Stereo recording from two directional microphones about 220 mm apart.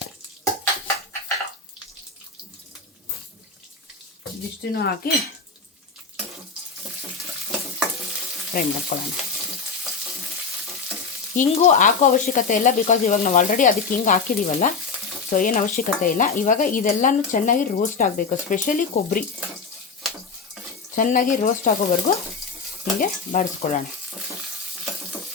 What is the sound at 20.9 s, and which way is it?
Stir, 35° left (ahead or behind).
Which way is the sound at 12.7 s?
35° left (ahead or behind).